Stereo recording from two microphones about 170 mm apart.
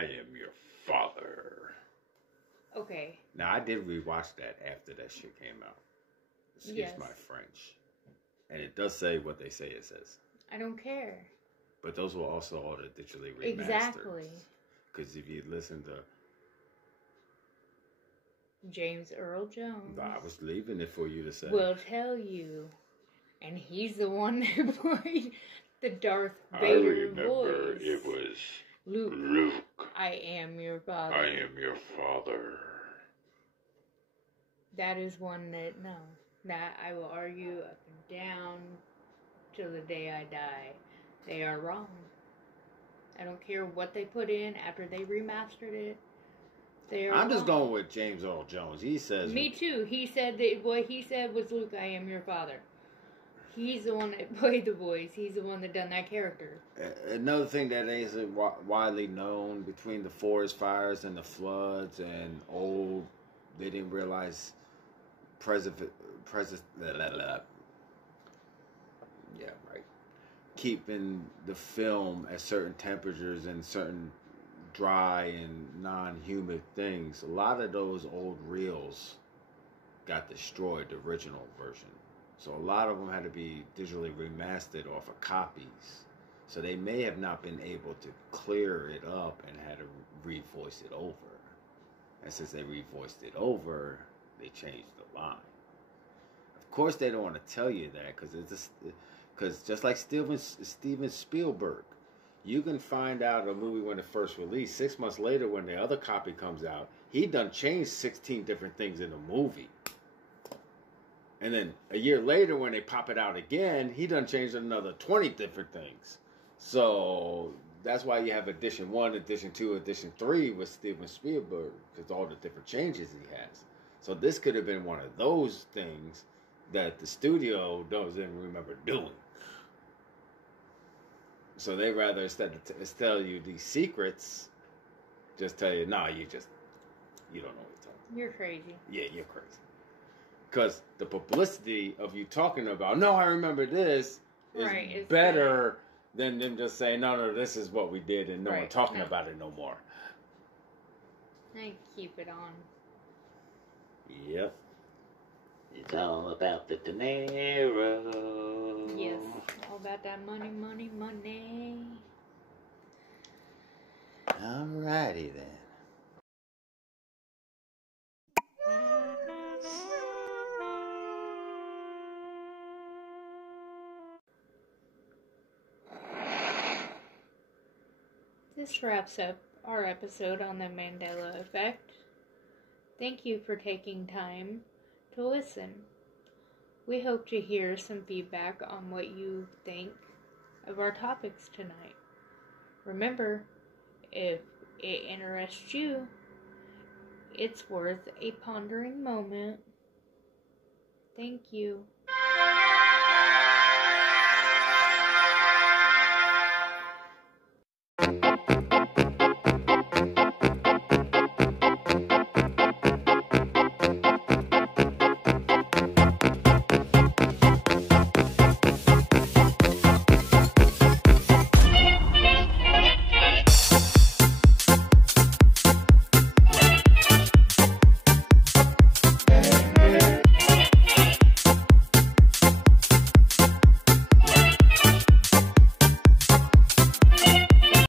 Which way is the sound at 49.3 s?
45° left (ahead or behind).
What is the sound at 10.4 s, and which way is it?
A woman's voice, 35° left (ahead or behind).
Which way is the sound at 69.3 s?
45° right (ahead or behind).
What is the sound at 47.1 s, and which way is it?
A woman's voice, 50° right (ahead or behind).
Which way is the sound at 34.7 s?
35° left (ahead or behind).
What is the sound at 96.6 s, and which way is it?
Speech, 50° right (ahead or behind).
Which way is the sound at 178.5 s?
40° left (ahead or behind).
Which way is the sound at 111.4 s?
45° right (ahead or behind).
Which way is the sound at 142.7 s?
45° right (ahead or behind).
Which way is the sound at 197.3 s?
35° left (ahead or behind).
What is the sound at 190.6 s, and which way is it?
A woman's voice, 35° left (ahead or behind).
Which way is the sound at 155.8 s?
50° right (ahead or behind).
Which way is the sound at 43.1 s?
40° left (ahead or behind).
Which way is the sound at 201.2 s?
35° left (ahead or behind).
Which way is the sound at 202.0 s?
10° right (ahead or behind).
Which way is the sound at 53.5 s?
45° left (ahead or behind).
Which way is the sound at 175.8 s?
10° right (ahead or behind).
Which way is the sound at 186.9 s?
35° left (ahead or behind).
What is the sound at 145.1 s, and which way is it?
Speech, 35° right (ahead or behind).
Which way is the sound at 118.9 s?
40° right (ahead or behind).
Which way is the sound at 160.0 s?
35° left (ahead or behind).